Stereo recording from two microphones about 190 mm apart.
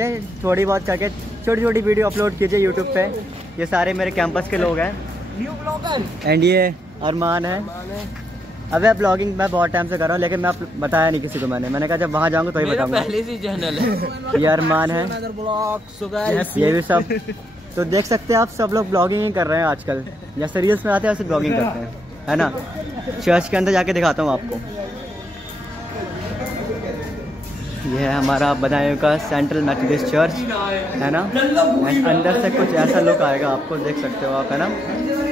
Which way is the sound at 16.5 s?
10° right (ahead or behind).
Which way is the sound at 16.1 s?
5° left (ahead or behind).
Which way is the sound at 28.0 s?
Centre (ahead or behind).